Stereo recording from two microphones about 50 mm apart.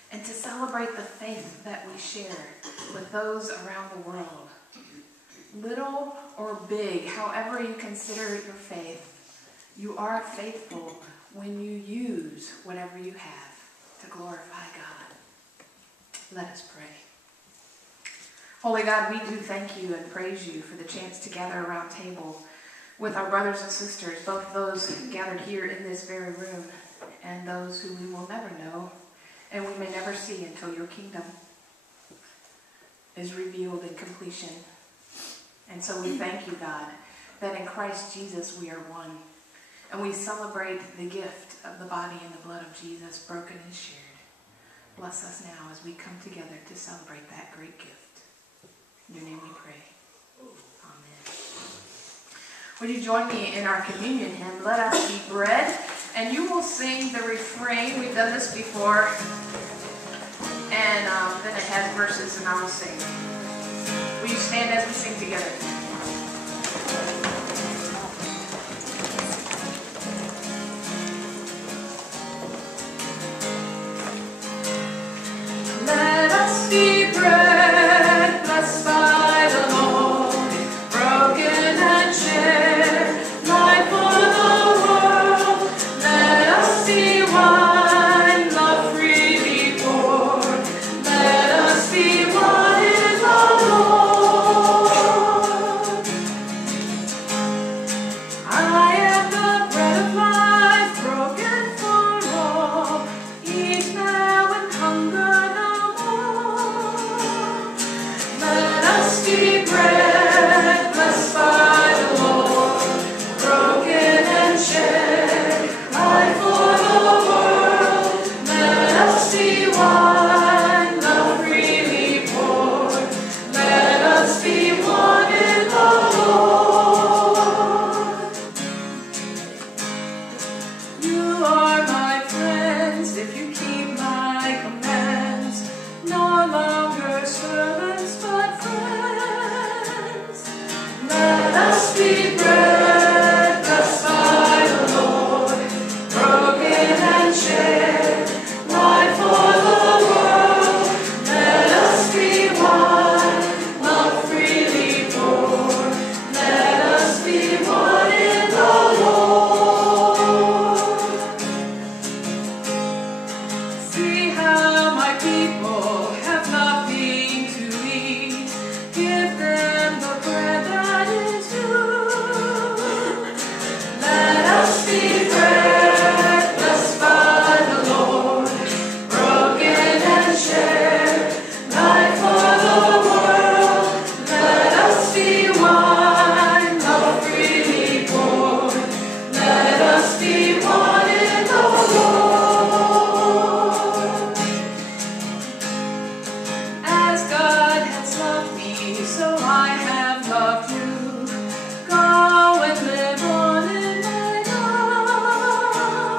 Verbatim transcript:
and to celebrate the faith that we share with those around the world. Little or big, however you consider your faith, you are faithful when you use whatever you have to glorify God. Let us pray. Holy God, we do thank you and praise you for the chance to gather around table with our brothers and sisters, both those gathered here in this very room and those who we will never know and we may never see until your kingdom is revealed in completion. And so we thank you, God, that in Christ Jesus we are one. And we celebrate the gift of the body and the blood of Jesus broken and shared. Bless us now as we come together to celebrate that great gift. In your name we pray. Amen. Would you join me in our communion hymn, Let Us Be Bread? And you will sing the refrain. We've done this before. And um, then it has verses and I will sing. Will you stand as we sing together? Let us be bread, blessed by the Lord, broken and shared, life for the world. Let us be wine, love freely poured. Let us be one in the Lord. I am the bread of life, broken for all. Eat now and hunger no more. Let us be bread, blessed by the Lord, broken and shared, life for the world. Let us be wine, love freely poured. Let us be one in the Lord. You are my friends if you keep my commands, no longer servants but friends. Let us be bread, blessed by the Lord, broken and shared, life for the world. Let us be one, love freely poured. Let us be one in the Lord. See how my people have nothing to eat. Give them the bread that is you. Let us be bread, blessed by the Lord, broken and shared, life for the world. Let us be wine, love freely poured. Let us be one in the Lord. As God has loved me, so I have loved you. Go and live on in my love.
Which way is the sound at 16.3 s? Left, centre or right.
Centre.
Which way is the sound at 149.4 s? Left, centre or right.
Centre.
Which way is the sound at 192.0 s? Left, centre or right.
Centre.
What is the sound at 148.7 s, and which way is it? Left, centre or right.
Music, centre.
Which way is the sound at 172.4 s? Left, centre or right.
Centre.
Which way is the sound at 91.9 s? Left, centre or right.
Centre.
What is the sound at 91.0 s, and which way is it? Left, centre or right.
Music, centre.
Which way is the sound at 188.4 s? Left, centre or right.
Centre.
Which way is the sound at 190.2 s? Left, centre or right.
Centre.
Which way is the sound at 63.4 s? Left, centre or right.
Centre.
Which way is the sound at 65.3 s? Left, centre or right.
Centre.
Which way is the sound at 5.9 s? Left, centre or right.
Centre.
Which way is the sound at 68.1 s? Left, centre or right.
Centre.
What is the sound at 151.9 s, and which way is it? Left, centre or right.
Choir, centre.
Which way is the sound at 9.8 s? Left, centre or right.
Centre.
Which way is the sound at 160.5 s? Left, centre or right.
Centre.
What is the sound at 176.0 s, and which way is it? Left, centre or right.
Music, centre.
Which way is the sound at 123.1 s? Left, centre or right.
Centre.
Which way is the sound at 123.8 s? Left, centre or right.
Centre.